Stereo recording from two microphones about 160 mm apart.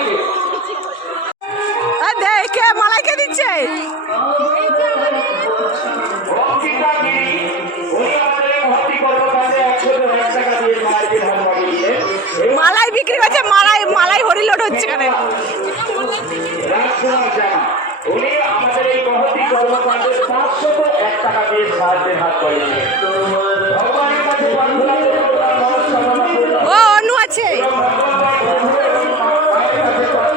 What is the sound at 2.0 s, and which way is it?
Music, centre (ahead or behind).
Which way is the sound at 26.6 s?
Centre (ahead or behind).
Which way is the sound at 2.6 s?
15° left (ahead or behind).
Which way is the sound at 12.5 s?
15° left (ahead or behind).